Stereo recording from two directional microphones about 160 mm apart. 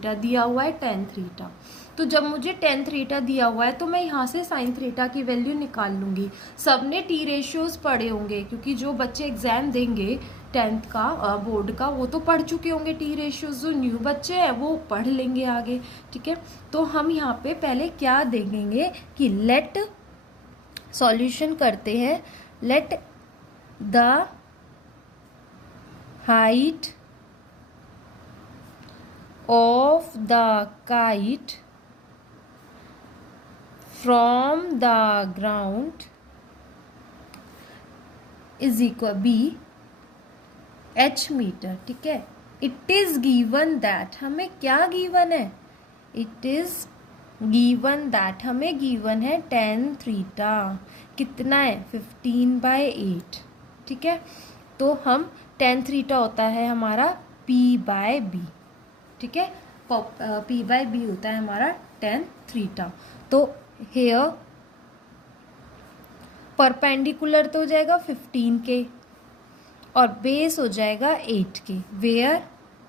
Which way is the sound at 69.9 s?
50° left (ahead or behind).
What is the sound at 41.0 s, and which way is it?
A woman's voice, 65° left (ahead or behind).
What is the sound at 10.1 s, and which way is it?
A woman's voice, 30° left (ahead or behind).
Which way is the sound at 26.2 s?
55° left (ahead or behind).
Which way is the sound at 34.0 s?
40° left (ahead or behind).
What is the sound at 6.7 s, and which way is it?
A woman's voice, 40° left (ahead or behind).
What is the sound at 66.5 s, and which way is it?
A woman's voice, 50° left (ahead or behind).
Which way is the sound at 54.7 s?
50° left (ahead or behind).